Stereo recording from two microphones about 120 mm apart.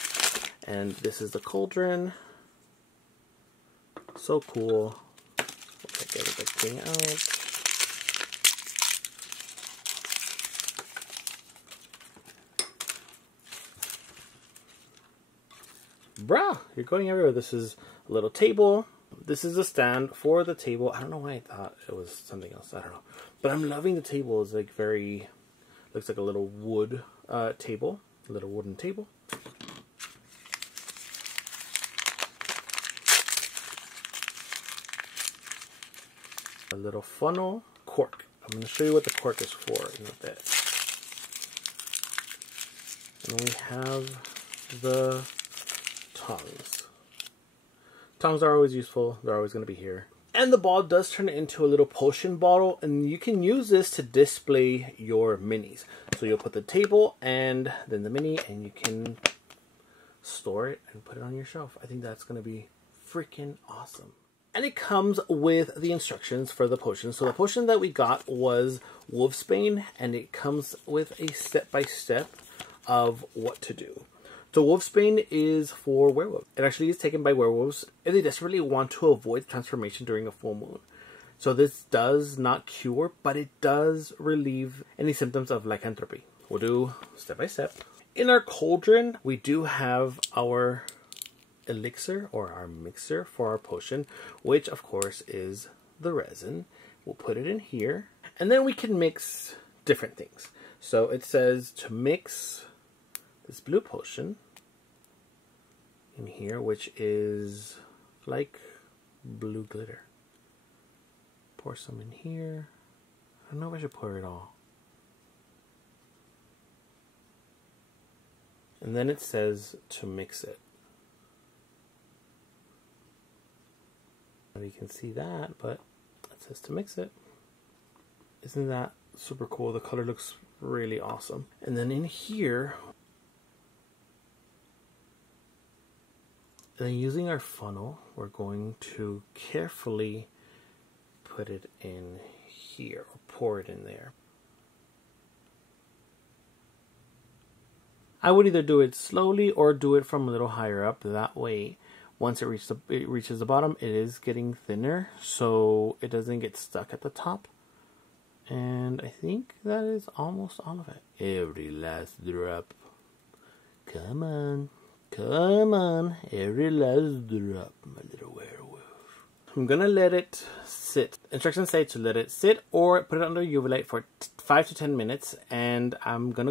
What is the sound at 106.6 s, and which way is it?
Speech, 35° left (ahead or behind).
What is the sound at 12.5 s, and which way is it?
Cutlery, centre (ahead or behind).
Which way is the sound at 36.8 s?
30° left (ahead or behind).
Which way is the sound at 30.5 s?
5° left (ahead or behind).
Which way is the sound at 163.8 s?
40° left (ahead or behind).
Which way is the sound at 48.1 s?
40° left (ahead or behind).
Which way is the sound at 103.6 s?
35° left (ahead or behind).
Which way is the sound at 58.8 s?
10° left (ahead or behind).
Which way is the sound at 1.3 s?
35° left (ahead or behind).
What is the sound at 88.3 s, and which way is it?
Speech, 35° left (ahead or behind).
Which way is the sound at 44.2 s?
10° left (ahead or behind).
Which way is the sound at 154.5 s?
40° left (ahead or behind).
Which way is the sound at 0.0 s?
Centre (ahead or behind).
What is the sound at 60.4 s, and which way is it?
Speech, 30° left (ahead or behind).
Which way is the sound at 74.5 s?
40° left (ahead or behind).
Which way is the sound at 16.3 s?
35° left (ahead or behind).